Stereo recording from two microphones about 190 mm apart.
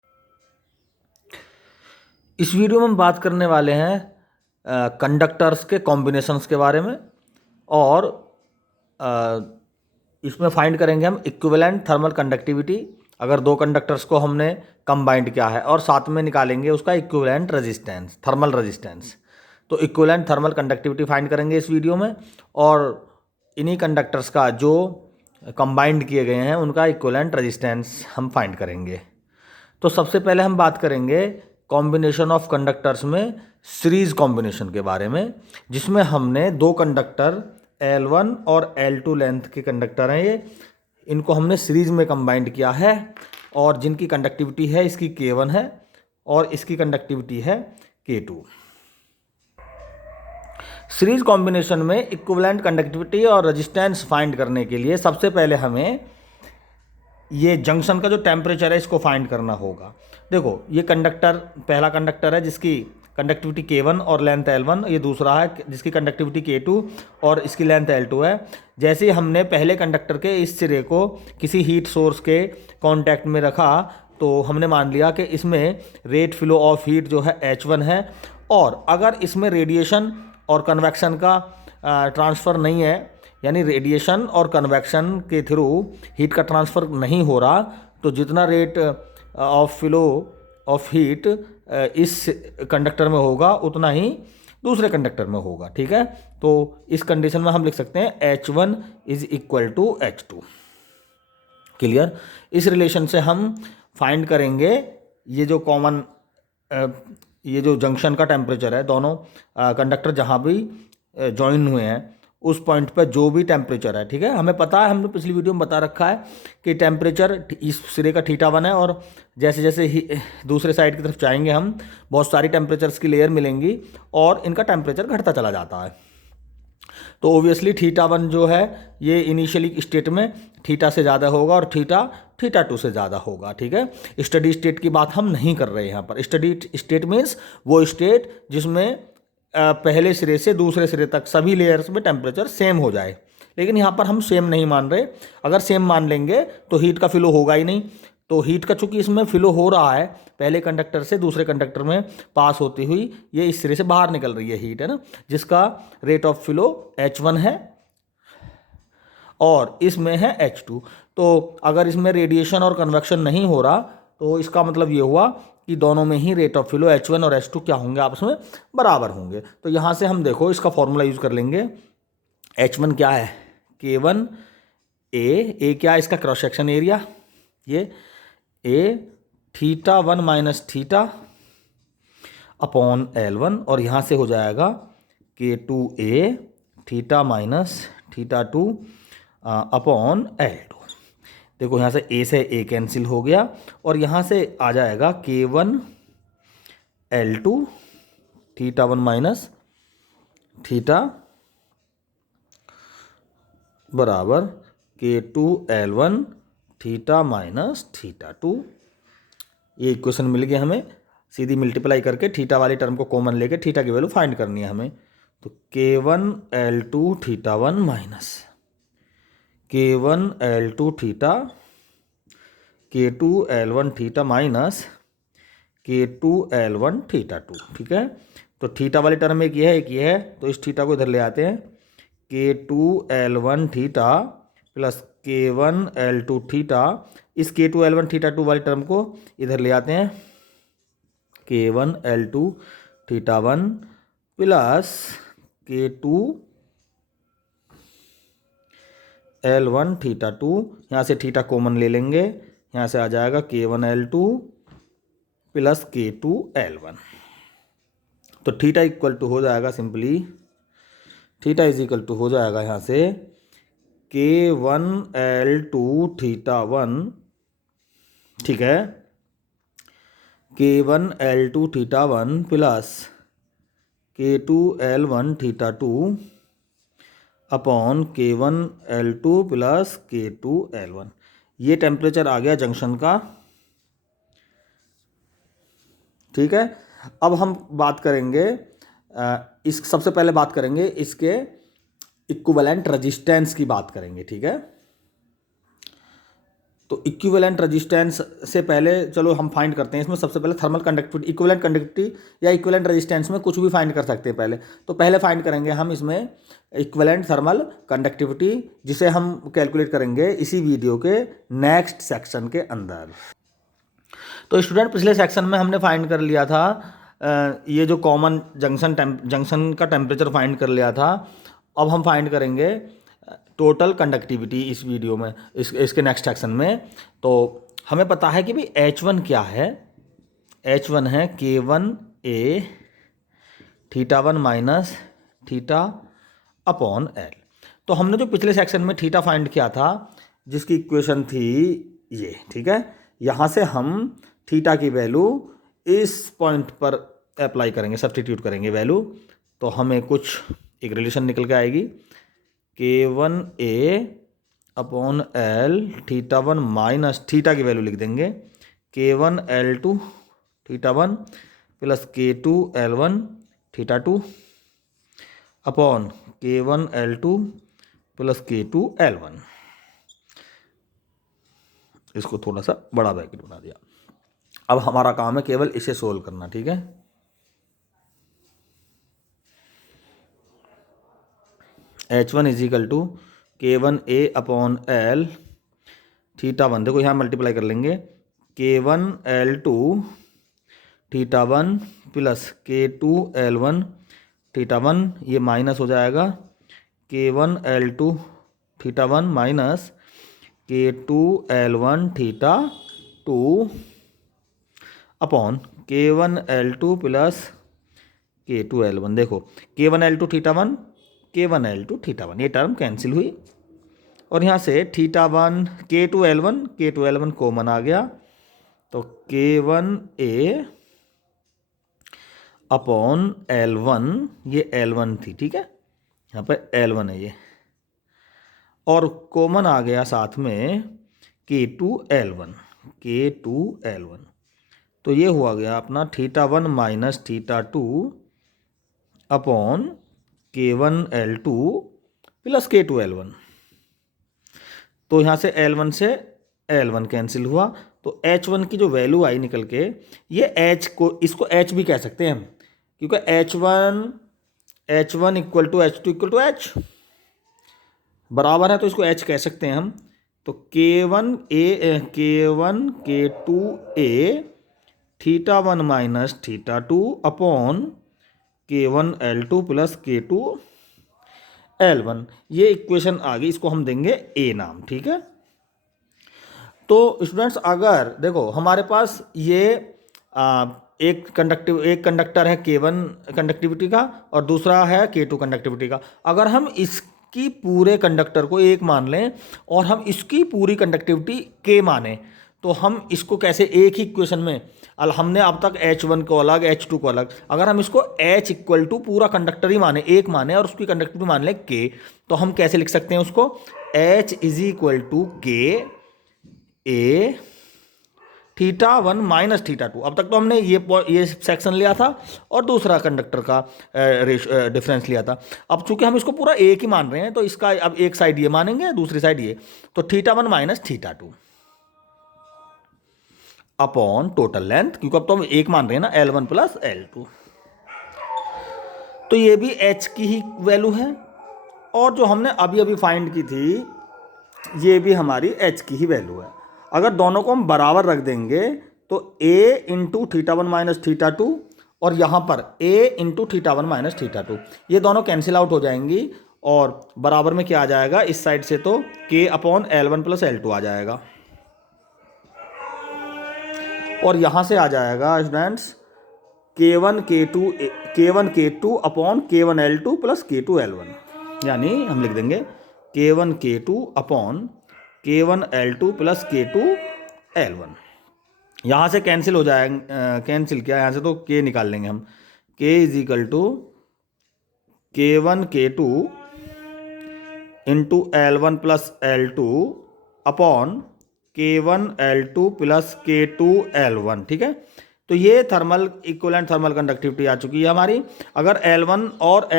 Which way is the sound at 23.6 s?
Centre (ahead or behind).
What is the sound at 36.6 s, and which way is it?
Speech, 30° left (ahead or behind).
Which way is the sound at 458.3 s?
20° left (ahead or behind).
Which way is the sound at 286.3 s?
20° left (ahead or behind).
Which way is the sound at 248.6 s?
35° left (ahead or behind).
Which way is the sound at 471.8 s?
25° left (ahead or behind).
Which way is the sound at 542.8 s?
25° left (ahead or behind).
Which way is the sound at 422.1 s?
40° left (ahead or behind).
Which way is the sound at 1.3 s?
Centre (ahead or behind).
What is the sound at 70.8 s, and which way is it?
Speech, 40° left (ahead or behind).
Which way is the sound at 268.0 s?
40° left (ahead or behind).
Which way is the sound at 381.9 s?
40° left (ahead or behind).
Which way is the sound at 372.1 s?
45° left (ahead or behind).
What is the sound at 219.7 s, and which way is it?
Speech, 40° left (ahead or behind).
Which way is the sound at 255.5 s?
35° left (ahead or behind).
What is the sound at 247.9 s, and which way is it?
Snake, 30° left (ahead or behind).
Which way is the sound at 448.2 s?
40° left (ahead or behind).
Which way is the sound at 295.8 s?
30° left (ahead or behind).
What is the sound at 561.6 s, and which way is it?
Speech, 30° left (ahead or behind).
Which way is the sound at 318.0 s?
30° left (ahead or behind).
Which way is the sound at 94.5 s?
40° left (ahead or behind).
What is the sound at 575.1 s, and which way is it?
Speech, 35° left (ahead or behind).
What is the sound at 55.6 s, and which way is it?
Speech, 25° left (ahead or behind).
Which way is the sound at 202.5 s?
25° left (ahead or behind).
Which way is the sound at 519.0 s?
45° left (ahead or behind).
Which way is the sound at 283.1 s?
40° left (ahead or behind).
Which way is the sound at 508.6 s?
40° left (ahead or behind).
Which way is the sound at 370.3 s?
45° left (ahead or behind).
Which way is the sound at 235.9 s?
40° left (ahead or behind).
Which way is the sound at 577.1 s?
40° left (ahead or behind).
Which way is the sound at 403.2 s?
25° left (ahead or behind).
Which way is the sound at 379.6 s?
40° left (ahead or behind).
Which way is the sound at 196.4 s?
45° left (ahead or behind).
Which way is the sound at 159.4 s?
40° left (ahead or behind).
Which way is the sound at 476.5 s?
35° left (ahead or behind).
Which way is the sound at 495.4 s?
35° left (ahead or behind).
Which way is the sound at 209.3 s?
25° left (ahead or behind).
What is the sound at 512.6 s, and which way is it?
Speech, 50° left (ahead or behind).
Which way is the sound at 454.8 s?
35° left (ahead or behind).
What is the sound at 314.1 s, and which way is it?
Speech, 5° left (ahead or behind).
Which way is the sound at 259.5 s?
35° left (ahead or behind).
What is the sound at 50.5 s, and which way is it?
Speech, 5° left (ahead or behind).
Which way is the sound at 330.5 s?
35° left (ahead or behind).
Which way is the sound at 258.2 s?
40° left (ahead or behind).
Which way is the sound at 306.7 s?
30° left (ahead or behind).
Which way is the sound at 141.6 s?
35° left (ahead or behind).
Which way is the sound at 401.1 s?
45° left (ahead or behind).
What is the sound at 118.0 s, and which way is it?
Speech, 35° left (ahead or behind).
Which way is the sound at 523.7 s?
45° left (ahead or behind).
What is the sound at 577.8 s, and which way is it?
Speech, 40° left (ahead or behind).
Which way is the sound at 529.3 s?
40° left (ahead or behind).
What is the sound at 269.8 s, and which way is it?
Speech, 40° left (ahead or behind).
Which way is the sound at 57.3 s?
35° left (ahead or behind).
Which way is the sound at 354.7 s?
35° left (ahead or behind).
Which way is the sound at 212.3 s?
35° left (ahead or behind).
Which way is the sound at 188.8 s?
45° left (ahead or behind).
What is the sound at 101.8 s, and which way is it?
Speech, 35° left (ahead or behind).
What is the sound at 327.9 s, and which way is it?
A man's voice, 40° left (ahead or behind).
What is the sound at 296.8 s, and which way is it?
Speech, 35° left (ahead or behind).